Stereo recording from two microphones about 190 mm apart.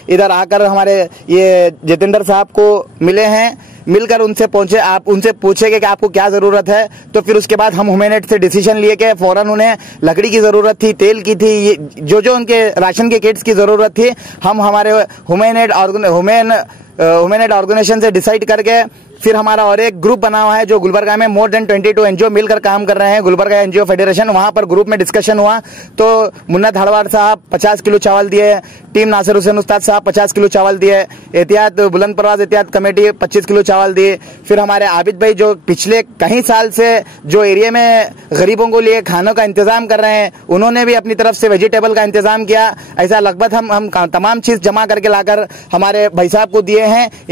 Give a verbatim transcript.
इधर आकर हमारे ये जितेंद्र साहब को मिले हैं, मिलकर उनसे पहुंचे, आप उनसे पूछेंगे कि आपको क्या जरूरत है। तो फिर उसके बाद हम ह्यूमैनिट से डिसीजन लिए कि फौरन उन्हें लकड़ी की जरूरत थी, तेल की थी, ये जो जो उनके राशन के किट्स की जरूरत थी, हम हमारे ह्यूमैनिट ह्यूमैन ह्यूमैनिट ऑर्गेनाइजेशन से डिसाइड करके फिर हमारा और एक ग्रुप बना हुआ है जो गुलबर्गा में मोर देन बाईस एनजीओ मिलकर काम कर रहे हैं, गुलबर्गा एनजीओ फेडरेशन। वहां पर ग्रुप में डिस्कशन हुआ तो मुन्ना धाड़वाड़ साहब पचास किलो चावल दिए, टीम नासिर हुसैन उस्ताद साहब पचास किलो चावल दिए, एहतियात बुलंद परवाज एहतियात कमेटी पच्चीस किलो चावल दिए। फिर हमारे आबिद भाई जो पिछले कई साल से जो एरिया में गरीबों को लिए खानों का इंतजाम कर रहे हैं, उन्होंने भी अपनी तरफ से वेजिटेबल का इंतजाम किया। ऐसा लगभग हम हम तमाम चीज जमा करके लाकर हमारे भाई साहब को दिए हैं।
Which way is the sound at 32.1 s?
30° right (ahead or behind).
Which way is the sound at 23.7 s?
50° right (ahead or behind).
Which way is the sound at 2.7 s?
50° right (ahead or behind).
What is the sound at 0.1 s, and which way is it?
A man's voice, 45° right (ahead or behind).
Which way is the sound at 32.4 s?
50° right (ahead or behind).